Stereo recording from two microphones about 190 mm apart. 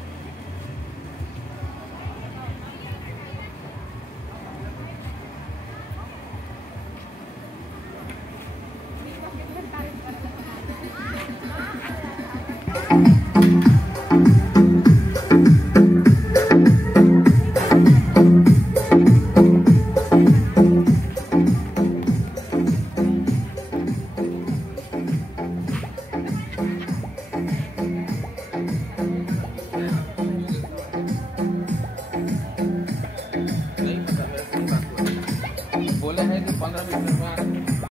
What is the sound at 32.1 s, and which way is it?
Music, 55° right (ahead or behind).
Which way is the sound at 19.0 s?
15° left (ahead or behind).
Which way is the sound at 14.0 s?
20° left (ahead or behind).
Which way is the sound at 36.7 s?
15° right (ahead or behind).